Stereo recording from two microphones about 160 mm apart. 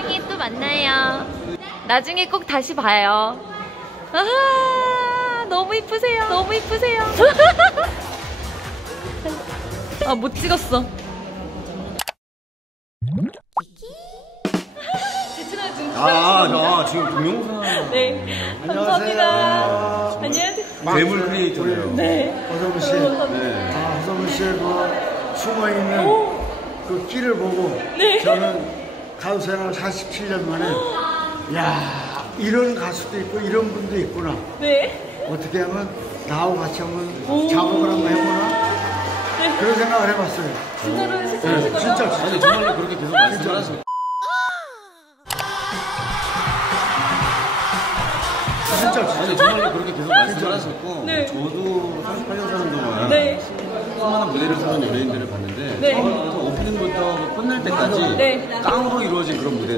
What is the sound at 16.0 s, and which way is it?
A man's voice, 15° right (ahead or behind).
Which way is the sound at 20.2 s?
10° left (ahead or behind).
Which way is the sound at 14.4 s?
Centre (ahead or behind).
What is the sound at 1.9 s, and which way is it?
A woman's voice, 5° right (ahead or behind).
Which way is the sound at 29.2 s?
Centre (ahead or behind).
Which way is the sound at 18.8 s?
Centre (ahead or behind).